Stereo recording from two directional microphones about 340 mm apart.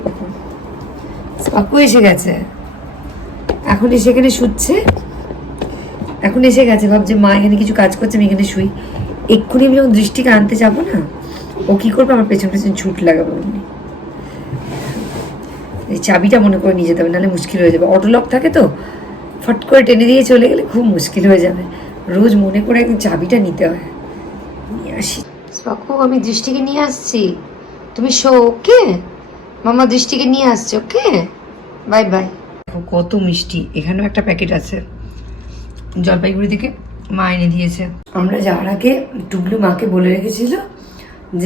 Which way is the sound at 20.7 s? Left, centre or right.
Centre.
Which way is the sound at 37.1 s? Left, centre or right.
Centre.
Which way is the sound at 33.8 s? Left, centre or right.
Centre.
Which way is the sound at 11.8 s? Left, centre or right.
Centre.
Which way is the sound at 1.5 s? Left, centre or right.
Centre.